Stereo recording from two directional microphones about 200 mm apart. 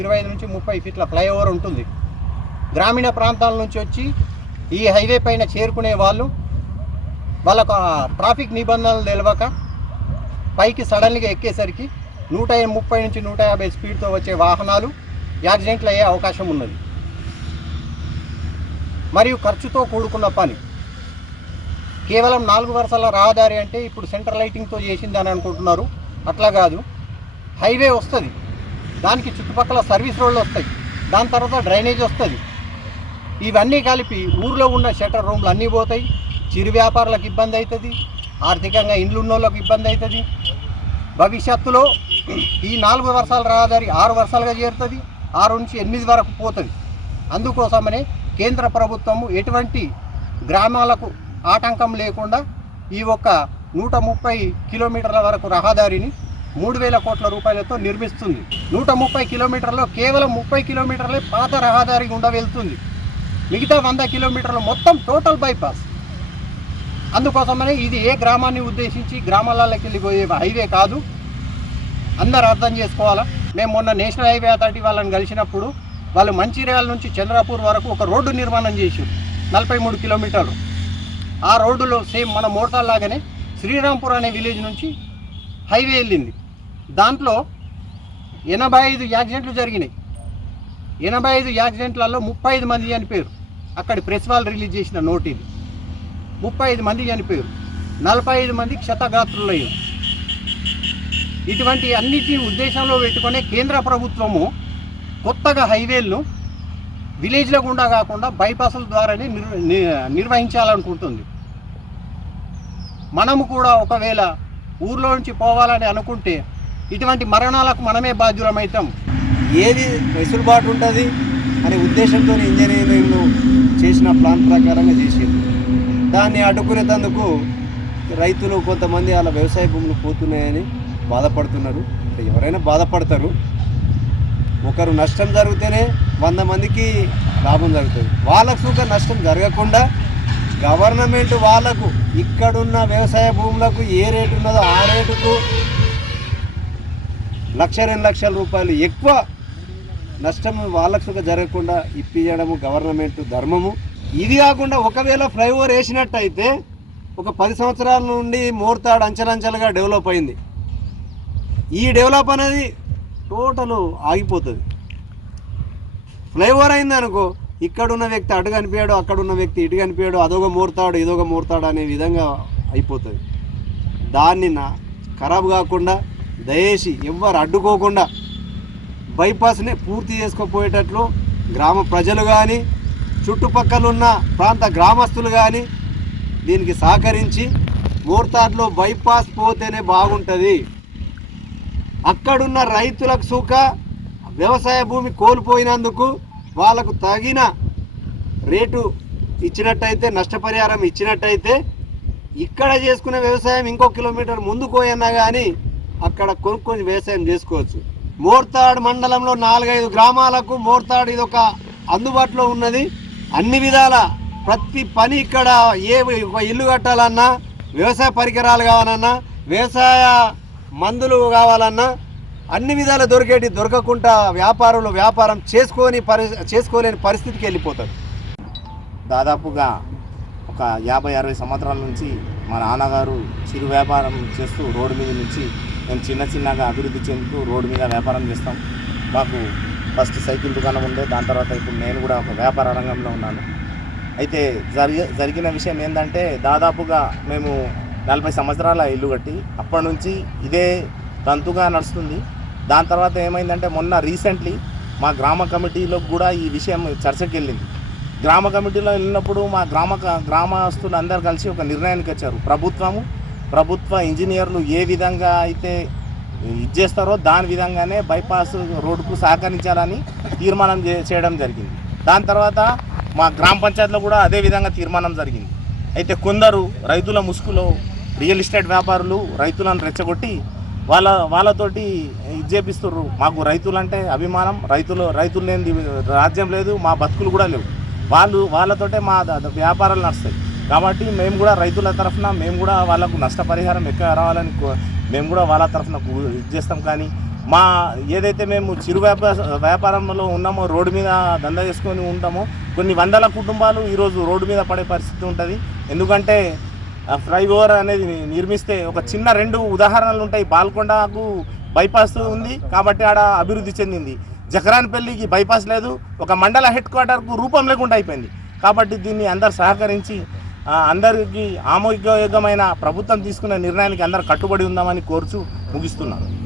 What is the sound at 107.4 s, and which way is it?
A man's voice, 15° right (ahead or behind).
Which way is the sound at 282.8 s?
20° right (ahead or behind).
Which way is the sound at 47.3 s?
20° right (ahead or behind).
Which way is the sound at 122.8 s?
85° right.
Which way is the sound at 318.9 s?
20° right (ahead or behind).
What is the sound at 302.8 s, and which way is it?
A man's voice, 20° right (ahead or behind).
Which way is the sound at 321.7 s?
15° right (ahead or behind).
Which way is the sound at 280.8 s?
20° right (ahead or behind).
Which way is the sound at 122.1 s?
80° right.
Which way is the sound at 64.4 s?
10° right (ahead or behind).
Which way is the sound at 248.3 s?
20° right (ahead or behind).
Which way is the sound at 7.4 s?
15° right (ahead or behind).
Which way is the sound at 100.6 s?
50° right (ahead or behind).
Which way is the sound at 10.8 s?
15° right (ahead or behind).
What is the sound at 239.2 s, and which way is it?
Speech, 90° right.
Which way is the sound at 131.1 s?
40° right (ahead or behind).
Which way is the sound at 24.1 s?
15° right (ahead or behind).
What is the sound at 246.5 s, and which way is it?
Speech, 15° right (ahead or behind).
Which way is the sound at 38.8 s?
15° right (ahead or behind).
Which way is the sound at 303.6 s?
20° right (ahead or behind).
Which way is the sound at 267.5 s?
20° right (ahead or behind).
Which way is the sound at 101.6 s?
15° right (ahead or behind).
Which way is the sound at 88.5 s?
15° right (ahead or behind).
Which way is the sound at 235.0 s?
65° right (ahead or behind).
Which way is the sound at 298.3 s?
40° right (ahead or behind).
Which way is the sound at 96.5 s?
15° right (ahead or behind).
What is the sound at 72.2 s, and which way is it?
Speech, 15° right (ahead or behind).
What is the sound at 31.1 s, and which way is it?
Speech, 15° right (ahead or behind).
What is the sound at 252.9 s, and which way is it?
Speech, 20° right (ahead or behind).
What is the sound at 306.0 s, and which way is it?
A man's voice, 15° right (ahead or behind).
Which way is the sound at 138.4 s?
35° right (ahead or behind).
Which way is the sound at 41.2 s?
40° right (ahead or behind).